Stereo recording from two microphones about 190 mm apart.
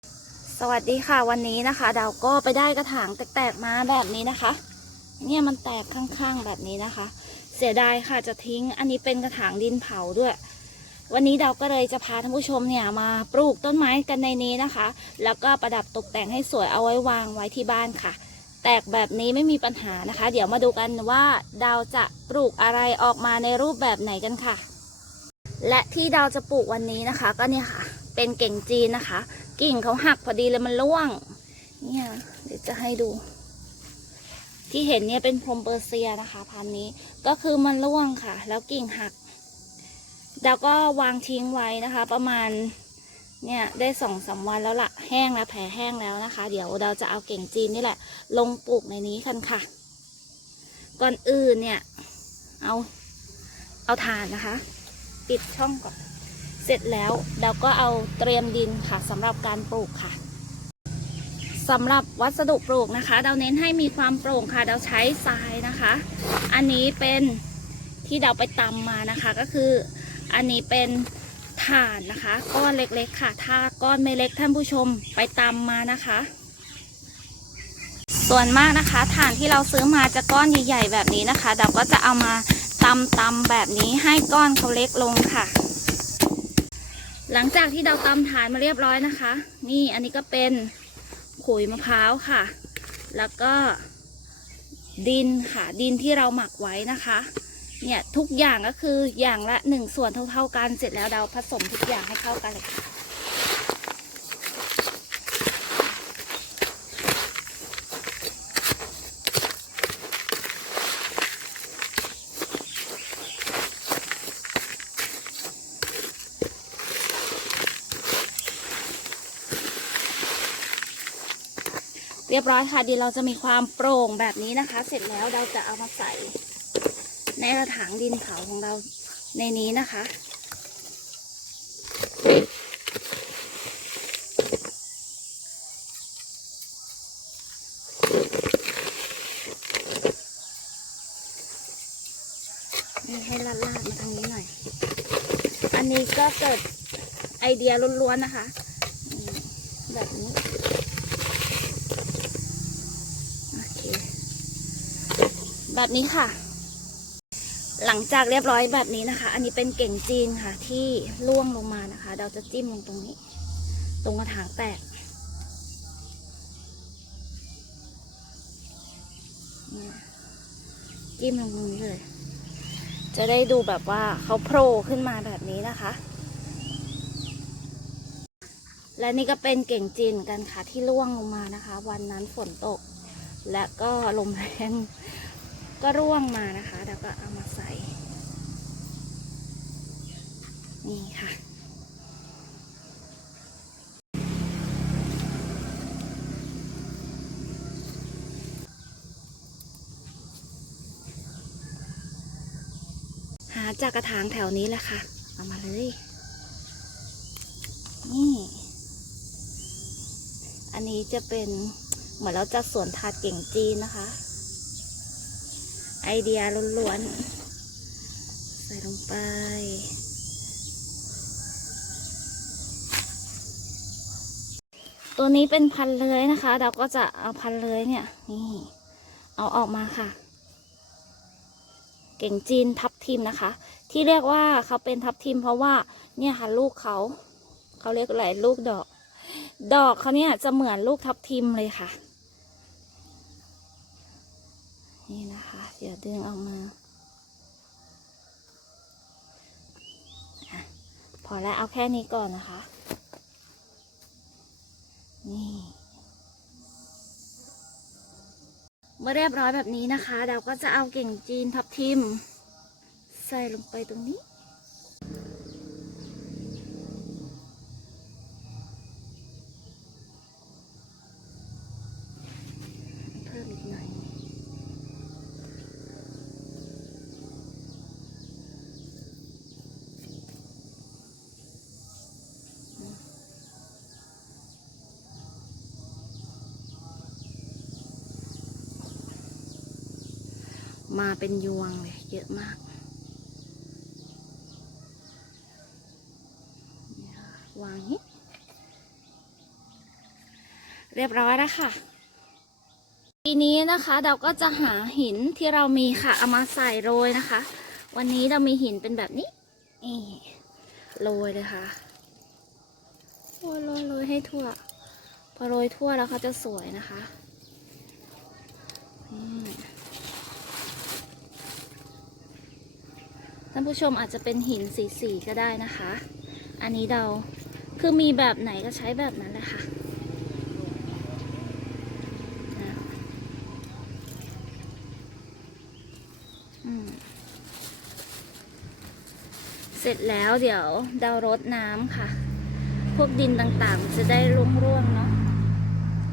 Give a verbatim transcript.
สวัสดีค่ะวันนี้นะคะดาวก็ไปได้กระถางแตกๆมาแบบนี้นะคะเนี่ยมันแตกข้างๆแบบนี้นะคะเสียดายค่ะจะทิ้งอันนี้เป็นกระถางดินเผาด้วยวันนี้ดาวก็เลยจะพาท่านผู้ชมเนี่ยมาปลูกต้นไม้กันในนี้นะคะแล้วก็ประดับตกแต่งให้สวยเอาไว้วางไว้ที่บ้านค่ะแตกแบบนี้ไม่มีปัญหานะคะเดี๋ยวมาดูกันว่าดาวจะปลูกอะไรออกมาในรูปแบบไหนกันค่ะและที่ดาวจะปลูกวันนี้นะคะก็เนี่ยค่ะเป็นเก่งจีนนะคะกิ่งเขาหักพอดีเลยมันร่วงเนี่ยเดี๋ยวจะให้ดูที่เห็นเนี่ยเป็นพรมเปอร์เซียนะคะพันนี้ก็คือมันร่วงค่ะแล้วกิ่งหักดาวก็วางทิ้งไว้นะคะประมาณเนี่ยได้สองสามวันแล้วล่ะแห้งแล้วแผลแห้งแล้วนะคะเดี๋ยวดาวจะเอาเก่งจีนนี่แหละลงปลูกในนี้กันค่ะก่อนอื่นเนี่ยเอาเอาถ่านนะคะปิดช่องก่อนเสร็จแล้วเราก็เอาเตรียมดินค่ะสำหรับการปลูกค่ะสำหรับวัสดุปลูกนะคะเราเน้นให้มีความโปร่งค่ะเราใช้ทรายนะคะอันนี้เป็นที่เราไปตำมานะคะก็คืออันนี้เป็นถ่านนะคะก้อนเล็กๆค่ะถ้าก้อนไม่เล็กท่านผู้ชมไปตำมานะคะส่วนมากนะคะถ่านที่เราซื้อมาจะก้อนใหญ่ๆแบบนี้นะคะเราก็จะเอามาตำตำแบบนี้ให้ก้อนเขาเล็กลงค่ะหลังจากที่เราตำถ่านมาเรียบร้อยนะคะนี่อันนี้ก็เป็นขุยมะพร้าวค่ะแล้วก็ดินค่ะดินที่เราหมักไว้นะคะเนี่ยทุกอย่างก็คืออย่างละหนึ่งส่วนเท่าๆกันเสร็จแล้วเราผสมทุกอย่างให้เข้ากันเลยค่ะเรียบร้อยค่ะดินเราจะมีความโปร่งแบบนี้นะคะเสร็จแล้วเราจะเอามาใส่ในกระถางดินเผาของเราในนี้นะคะนี่ให้ลาดๆมาทางนี้หน่อยอันนี้ก็เกิดไอเดียล้วนๆนะคะแบบนี้แบบนี้ค่ะหลังจากเรียบร้อยแบบนี้นะคะอันนี้เป็นเก่งจีนค่ะที่ร่วงลงมานะคะเราจะจิ้มลงตรงนี้ตรงกระถางแตกจิ้มลงตรงนี้เลยจะได้ดูแบบว่าเขาโผล่ขึ้นมาแบบนี้นะคะและนี่ก็เป็นเก่งจีนกันค่ะที่ร่วงลงมานะคะวันนั้นฝนตกและก็ลมแรงก็ร่วงมานะคะแล้วก็เอามาใส่นี่ค่ะ หาจากกระถางแถวนี้แหละค่ะเอามาเลยนี่อันนี้จะเป็นเหมือนเราจะสวนถาดเก่งจีนนะคะไอเดียล้วนๆใส่ลงไปตัวนี้เป็นพันเลื้อยนะคะเราก็จะเอาพันเลื้อยเนี่ยนี่เอาออกมาค่ะเก่งจีนทับทิมนะคะที่เรียกว่าเขาเป็นทับทิมเพราะว่าเนี่ยค่ะลูกเขาเขาเรียกอะไรลูกดอกดอกเขาเนี่ยจะเหมือนลูกทับทิมเลยค่ะนี่นะคะเดี๋ยวดึงออกมาพอแล้วเอาแค่นี้ก่อนนะคะนี่เมื่อเรียบร้อยแบบนี้นะคะเราก็จะเอาเก่งจีนทับทิมใส่ลงไปตรงนี้เพิ่มอีกหน่อยมาเป็นยวงเลยเยอะมากวางนี้เรียบร้อยแล้วค่ะทีนี้นะคะเราก็จะหาหินที่เรามีค่ะเอามาใส่โรยนะคะวันนี้เรามีหินเป็นแบบนี้นี่โรยเลยค่ะโรยโรยโรยให้ทั่วพอโรยทั่วแล้วเขาจะสวยนะคะท่านผู้ชมอาจจะเป็นหินสีๆก็ได้นะคะอันนี้เราคือมีแบบไหนก็ใช้แบบนั้นเลยค่ะเสร็จแล้วเดี๋ยวเรารดน้ำค่ะพวกดินต่างๆจะได้ร่วงๆเนาะ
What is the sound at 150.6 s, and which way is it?
Wild animals, 25° left (ahead or behind).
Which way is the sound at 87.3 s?
45° left (ahead or behind).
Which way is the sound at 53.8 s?
Centre (ahead or behind).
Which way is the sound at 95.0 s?
40° left (ahead or behind).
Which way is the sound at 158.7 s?
35° left (ahead or behind).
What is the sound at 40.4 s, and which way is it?
Speech, 35° left (ahead or behind).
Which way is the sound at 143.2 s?
55° left (ahead or behind).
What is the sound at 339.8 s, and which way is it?
Speech, 60° left (ahead or behind).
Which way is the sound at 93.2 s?
50° left (ahead or behind).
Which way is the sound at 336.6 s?
50° left (ahead or behind).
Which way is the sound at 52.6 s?
30° left (ahead or behind).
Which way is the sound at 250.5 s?
35° left (ahead or behind).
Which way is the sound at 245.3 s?
30° left (ahead or behind).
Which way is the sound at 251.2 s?
30° left (ahead or behind).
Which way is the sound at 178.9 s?
40° left (ahead or behind).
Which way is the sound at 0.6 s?
10° left (ahead or behind).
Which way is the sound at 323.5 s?
55° left (ahead or behind).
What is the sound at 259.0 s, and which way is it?
Speech, 50° left (ahead or behind).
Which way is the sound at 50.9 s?
40° left (ahead or behind).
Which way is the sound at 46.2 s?
30° left (ahead or behind).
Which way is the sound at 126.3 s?
30° left (ahead or behind).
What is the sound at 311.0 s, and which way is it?
Speech, 50° left (ahead or behind).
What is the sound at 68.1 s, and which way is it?
Speech, 35° left (ahead or behind).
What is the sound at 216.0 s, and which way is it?
Speech, 45° left (ahead or behind).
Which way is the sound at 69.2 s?
45° left (ahead or behind).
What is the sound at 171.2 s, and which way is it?
Speech, 45° left (ahead or behind).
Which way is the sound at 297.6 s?
55° left (ahead or behind).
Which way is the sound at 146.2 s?
45° left (ahead or behind).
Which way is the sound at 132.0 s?
25° left (ahead or behind).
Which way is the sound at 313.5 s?
50° left (ahead or behind).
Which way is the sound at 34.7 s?
35° left (ahead or behind).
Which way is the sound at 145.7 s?
50° left (ahead or behind).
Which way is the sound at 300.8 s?
40° left (ahead or behind).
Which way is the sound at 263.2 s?
55° left (ahead or behind).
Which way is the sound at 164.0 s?
45° left (ahead or behind).